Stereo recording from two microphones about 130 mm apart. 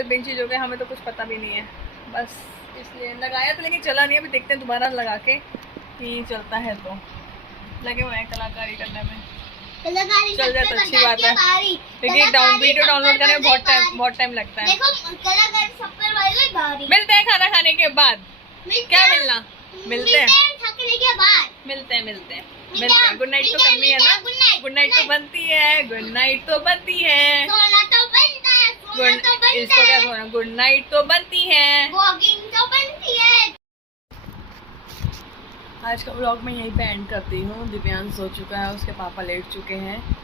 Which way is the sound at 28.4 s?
15° left (ahead or behind).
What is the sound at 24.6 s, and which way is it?
A woman's voice, 5° left (ahead or behind).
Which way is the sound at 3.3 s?
25° left (ahead or behind).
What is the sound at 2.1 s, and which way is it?
A woman's voice, 20° left (ahead or behind).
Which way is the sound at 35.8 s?
25° left (ahead or behind).